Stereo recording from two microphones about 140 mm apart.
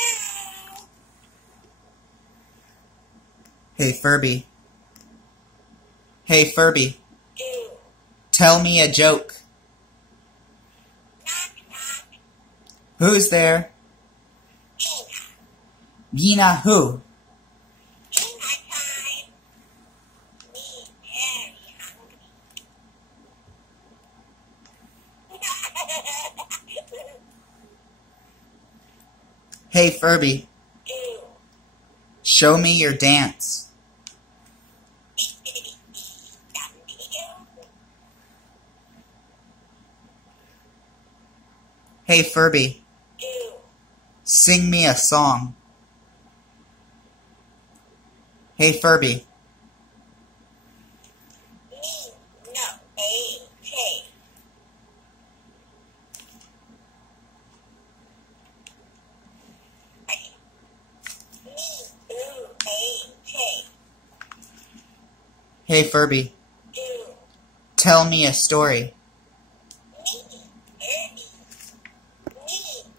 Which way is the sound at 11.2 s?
20° left (ahead or behind).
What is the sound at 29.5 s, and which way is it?
Speech, 25° left (ahead or behind).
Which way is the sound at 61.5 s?
15° left (ahead or behind).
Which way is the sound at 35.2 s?
20° left (ahead or behind).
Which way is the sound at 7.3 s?
15° left (ahead or behind).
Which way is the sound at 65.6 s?
30° left (ahead or behind).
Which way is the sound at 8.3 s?
35° left (ahead or behind).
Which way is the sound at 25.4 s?
20° left (ahead or behind).